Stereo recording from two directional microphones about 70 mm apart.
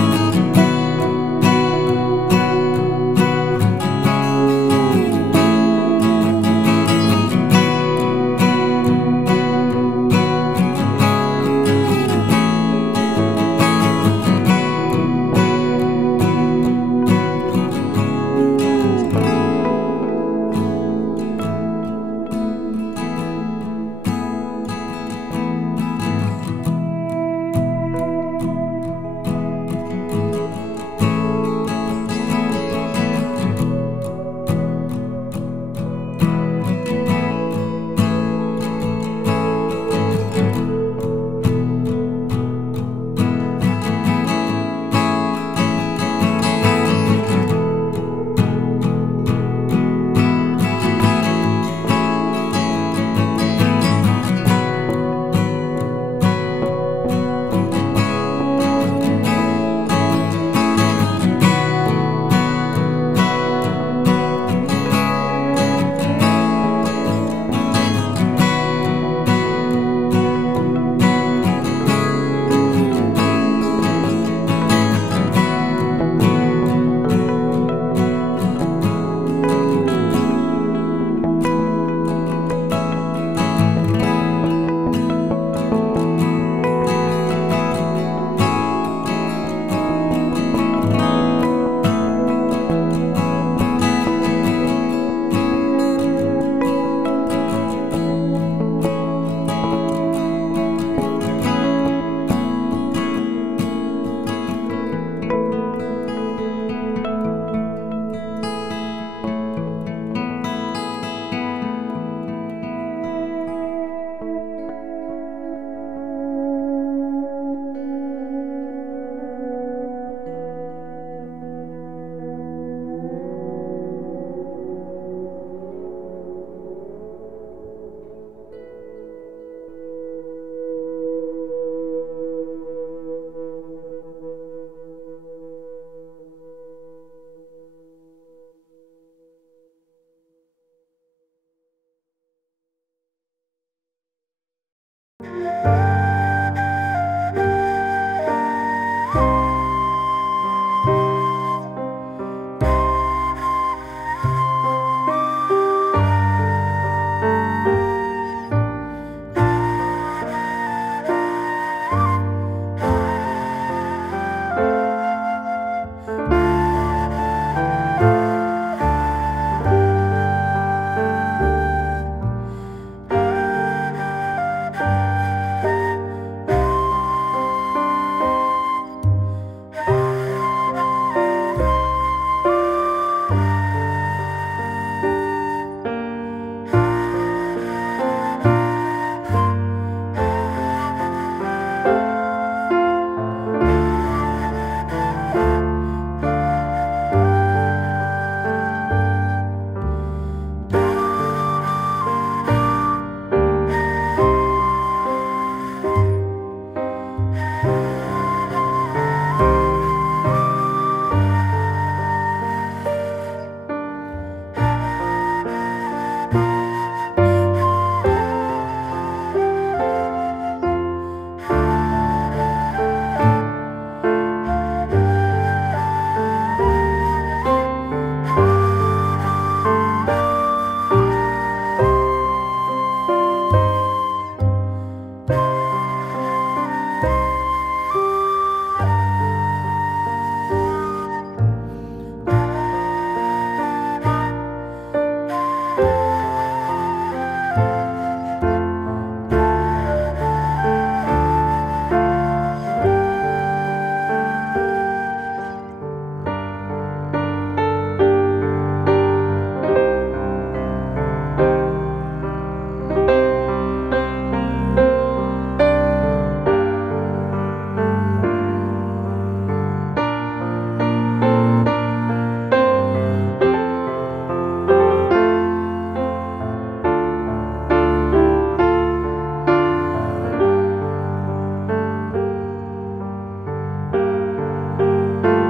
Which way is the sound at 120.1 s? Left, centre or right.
Centre.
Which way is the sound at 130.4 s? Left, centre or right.
Left.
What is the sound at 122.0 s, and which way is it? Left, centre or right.
Music, centre.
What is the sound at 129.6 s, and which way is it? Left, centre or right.
Music, left.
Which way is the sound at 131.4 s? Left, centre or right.
Centre.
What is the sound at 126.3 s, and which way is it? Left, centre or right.
Gong, left.